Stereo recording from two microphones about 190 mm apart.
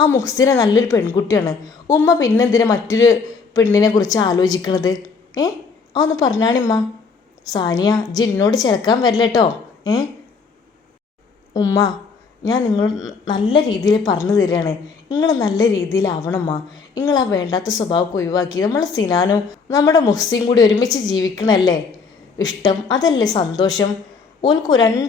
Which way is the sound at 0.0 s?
15° left (ahead or behind).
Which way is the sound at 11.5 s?
20° left (ahead or behind).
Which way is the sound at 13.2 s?
25° left (ahead or behind).